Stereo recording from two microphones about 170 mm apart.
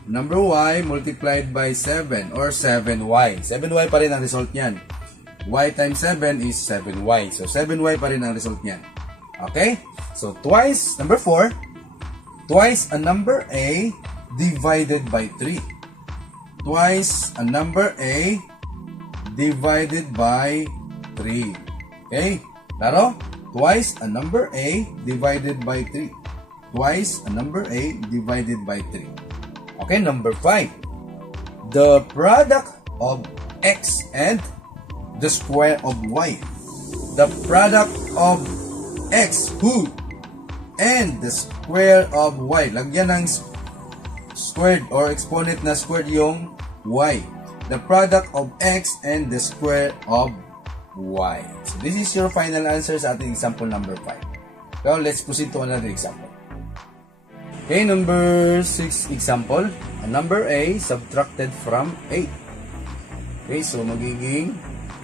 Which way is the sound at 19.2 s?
Centre (ahead or behind).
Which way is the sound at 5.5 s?
20° left (ahead or behind).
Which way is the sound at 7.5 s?
20° left (ahead or behind).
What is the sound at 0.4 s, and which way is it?
Speech, 20° left (ahead or behind).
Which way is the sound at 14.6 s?
20° left (ahead or behind).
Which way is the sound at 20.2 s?
20° left (ahead or behind).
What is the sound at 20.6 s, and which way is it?
Music, centre (ahead or behind).